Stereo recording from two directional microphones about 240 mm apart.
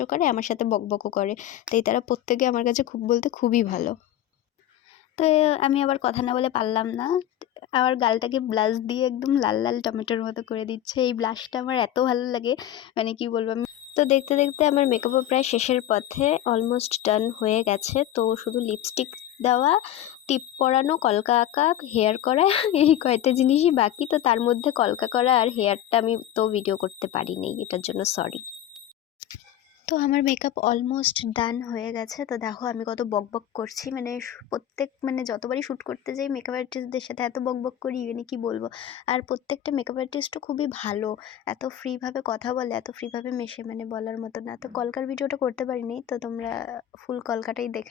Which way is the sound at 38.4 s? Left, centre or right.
Centre.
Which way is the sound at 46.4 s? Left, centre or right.
Centre.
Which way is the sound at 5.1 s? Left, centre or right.
Left.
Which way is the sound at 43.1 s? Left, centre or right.
Left.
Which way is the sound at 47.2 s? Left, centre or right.
Centre.